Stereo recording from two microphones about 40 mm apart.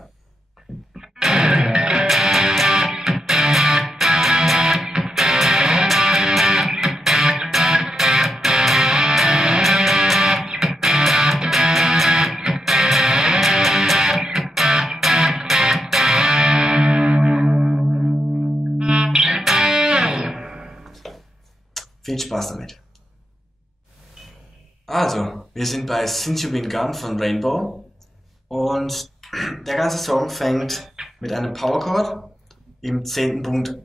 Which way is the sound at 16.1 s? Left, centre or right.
Centre.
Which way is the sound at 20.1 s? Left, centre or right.
Centre.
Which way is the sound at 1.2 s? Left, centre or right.
Centre.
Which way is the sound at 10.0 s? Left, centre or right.
Centre.